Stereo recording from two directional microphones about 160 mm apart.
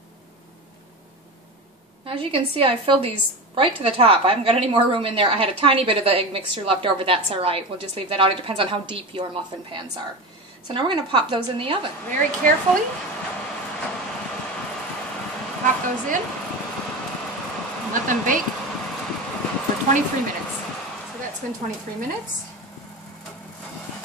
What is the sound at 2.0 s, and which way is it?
A woman's voice, 35° right (ahead or behind).